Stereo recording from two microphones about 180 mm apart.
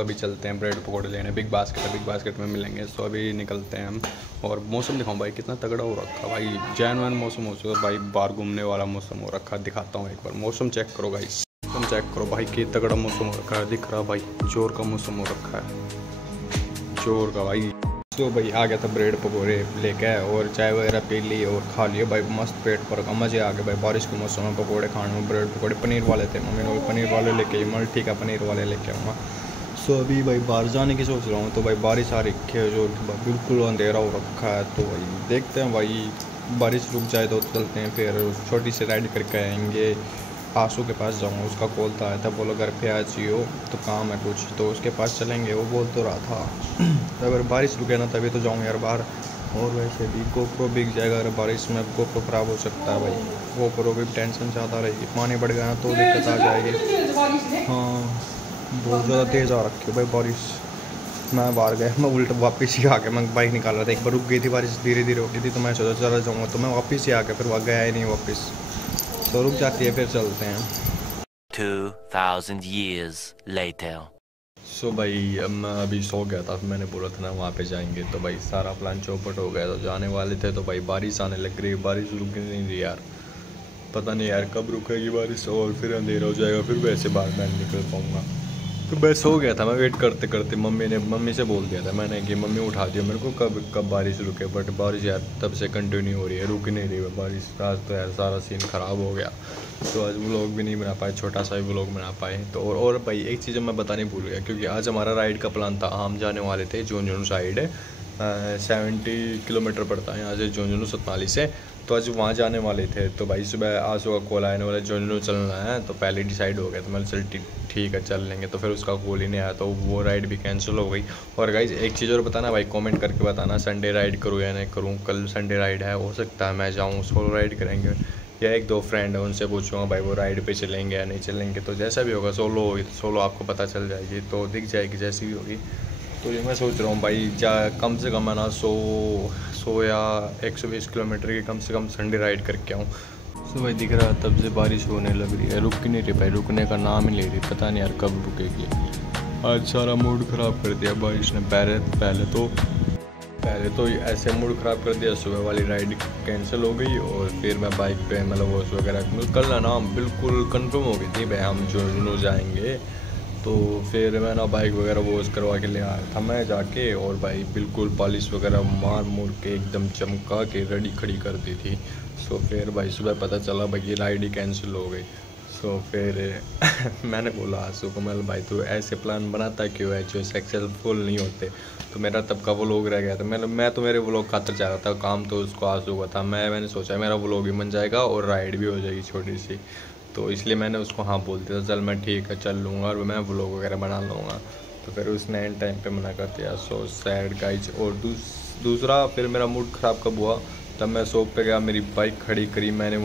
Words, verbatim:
अभी चलते हैं ब्रेड पकौड़े लेने बिग बास्केट है, बिग बास्केट में मिलेंगे। सो अभी निकलते हैं हम। और मौसम दिखाऊँ भाई कितना तगड़ा हो रखा भाई, जैनवन मौसम हो चुका भाई, बाहर घूमने वाला मौसम हो रखा। दिखाता हूँ एक बार मौसम चेक करो भाई, मौसम चेक करो भाई कि तगड़ा मौसम हो रखा है। दिख रहा भाई जोर का मौसम हो रखा है, जोर का भाई। तो भाई आ गया था ब्रेड पकौड़े लेके और चाय वगैरह पी ली और खा लिया भाई, मस्त पेट पर का मज़े आ गए भाई। बारिश के मौसम में पकौड़े खाने में, ब्रेड पकौड़े पनीर वाले थे, मम्मी ने पनीर वाले लेके मैं ठीक है पनीर वाले लेके आऊँगा। सो अभी भाई बाहर जाने की सोच रहा हूँ, तो भाई बारिश आ रखी है जो बिल्कुल अंधेरा हो रखा है। तो भाई देखते हैं भाई बारिश रुक जाए तो चलते हैं, फिर छोटी सी राइड करके आएंगे। आंसू के पास जाऊँगा, उसका कॉल तो आया था, बोलो घर पे आ चाहिए तो काम है कुछ, तो उसके पास चलेंगे वो बोल तो रहा था। तो अगर बारिश रुके ना तभी तो जाऊँ यार बाहर, और वैसे भी गोप्रो बिक जाएगा अगर बारिश में, गोप्रो ख़राब हो सकता है भाई, गोप्रो की टेंशन ज़्यादा रहेगी। पानी बढ़ गया ना तो दिक्कत आ जाएगी। हाँ बहुत ज़्यादा तेज़ आ रखी है भाई बारिश। मैं बाहर गया, मैं उल्टा वापस ही आ गया, मैं बाइक निकाल रहा था, एक बार रुक गई थी बारिश, धीरे धीरे होती थी तो मैं सोचा चला जाऊँगा, तो मैं वापस ही आ गया, फिर वहाँ गया ही नहीं वापस। तो रुक जाती है फिर चलते हैं। two thousand years later. सो so भाई मैं अभी सो गया था, मैंने बोला था ना वहाँ पे जाएंगे, तो भाई सारा प्लान चौपट हो गया। तो जाने वाले थे तो भाई बारिश आने लग रही, बारिश रुक नहीं रही यार, पता नहीं यार कब रुकेगी बारिश, और फिर अंधेरा हो जाएगा, फिर वैसे बाहर मैं निकल पाऊँगा। तो बस हो गया था, मैं वेट करते करते मम्मी ने मम्मी से बोल दिया था मैंने कि मम्मी उठा दिया मेरे को कब कब बारिश रुके, बट बारिश यार तब से कंटिन्यू हो रही है, रुक नहीं रही है बारिश। आज तो यार सारा सीन ख़राब हो गया, तो आज व्लॉग भी नहीं बना पाए, छोटा सा ही व्लॉग बना पाए। तो और, और भाई एक चीज़ मैं बताने भूल गया, क्योंकि आज हमारा राइड का प्लान था, हम जाने वाले थे झुंझुनू साइड है, सेवेंटी किलोमीटर पड़ता है यहाँ से झुंझुनू सतनाली से, तो आज वहाँ जाने वाले थे। तो भाई सुबह आज का कॉल आने वाला झुंझुनू चलना है, तो पहले डिसाइड हो गया, तो मैंने चल ठीक है चल लेंगे, तो फिर उसका कॉल ही नहीं आया, तो वो राइड भी कैंसिल हो गई। और गाइज एक चीज़ और बताना भाई, कमेंट करके बताना संडे राइड करूँ या नहीं करूँ। कल संडे राइड है, हो सकता है मैं जाऊँ, सोलो राइड करेंगे, या एक दो फ्रेंड है उनसे पूछूँगा भाई वो राइड पे चलेंगे या नहीं चलेंगे। तो जैसा भी होगा, सोलो होगी तो सोलो आपको पता चल जाएगी, तो दिख जाएगी जैसी भी होगी। तो ये मैं सोच रहा हूँ भाई जा कम से कम है ना सौ सौ या एक सौ बीस किलोमीटर की कम से कम संडे राइड करके आऊँ। तो भाई दिख रहा तब से बारिश होने लग रही है, रुक ही नहीं रही भाई, रुकने का नाम ही ले रही, पता नहीं यार कब रुकेगी। आज सारा मूड ख़राब कर दिया बारिश ने। पहले पहले तो पहले तो ऐसे मूड ख़राब कर दिया, सुबह वाली राइड कैंसिल हो गई, और फिर मैं बाइक पे मतलब वो वगैरह कल ना बिल्कुल कंफर्म हो गई थी भाई हम झुंझुनू जाएंगे। तो फिर मैं ना बाइक वगैरह वॉश करवा के ले आया था मैं जाके, और भाई बिल्कुल पॉलिश वगैरह मार मूर के एकदम चमका के रेडी खड़ी कर दी थी। सो फिर भाई सुबह पता चला भाई ये राइड ही कैंसिल हो गई। सो फिर मैंने बोला आंसू को, मैं भाई तू ऐसे प्लान बनाता क्यों है जो सक्सेसफुल नहीं होते। तो मेरा तब का व्लॉग रह गया था, मैं मैं तो मेरे व्लॉग खातर चाह रहा था, काम तो उसको आंसू का था। मैं मैंने सोचा मेरा व्लॉग भी बन जाएगा और राइड भी हो जाएगी छोटी सी, तो इसलिए मैंने उसको हाँ बोल दिया था चल मैं ठीक है चल लूँगा और मैं व्लॉग वगैरह बना लूँगा। तो फिर उसने एंड टाइम पे मना कर दिया। So sad guys. और दूस, दूसरा फिर मेरा मूड ख़राब कब हुआ, तब मैं शॉप पे गया, मेरी बाइक खड़ी करी मैंने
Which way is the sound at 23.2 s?
5° left (ahead or behind).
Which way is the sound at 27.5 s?
5° left (ahead or behind).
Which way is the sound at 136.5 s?
10° left (ahead or behind).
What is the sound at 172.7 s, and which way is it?
Speech, 5° left (ahead or behind).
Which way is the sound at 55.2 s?
Centre (ahead or behind).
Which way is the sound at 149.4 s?
25° left (ahead or behind).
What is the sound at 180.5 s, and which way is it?
A man's voice, 5° left (ahead or behind).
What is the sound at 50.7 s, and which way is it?
Speech, 5° left (ahead or behind).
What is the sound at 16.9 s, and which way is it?
Speech, centre (ahead or behind).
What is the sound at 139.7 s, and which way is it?
Speech, 5° left (ahead or behind).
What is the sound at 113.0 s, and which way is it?
Speech, 10° left (ahead or behind).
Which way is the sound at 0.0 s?
5° left (ahead or behind).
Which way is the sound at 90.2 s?
5° left (ahead or behind).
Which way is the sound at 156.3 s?
10° left (ahead or behind).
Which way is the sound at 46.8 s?
10° left (ahead or behind).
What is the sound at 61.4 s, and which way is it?
Speech, centre (ahead or behind).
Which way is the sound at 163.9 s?
5° left (ahead or behind).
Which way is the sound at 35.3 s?
5° left (ahead or behind).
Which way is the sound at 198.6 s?
10° left (ahead or behind).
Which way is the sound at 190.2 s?
5° left (ahead or behind).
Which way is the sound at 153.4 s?
5° left (ahead or behind).